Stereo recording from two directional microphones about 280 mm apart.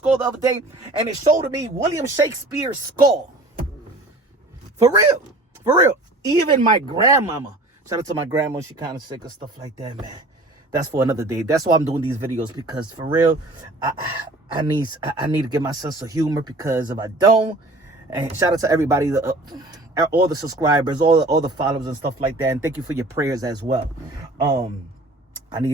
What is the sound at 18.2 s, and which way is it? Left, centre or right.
Speech, centre.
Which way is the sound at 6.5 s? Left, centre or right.
Centre.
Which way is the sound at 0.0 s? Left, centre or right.
Centre.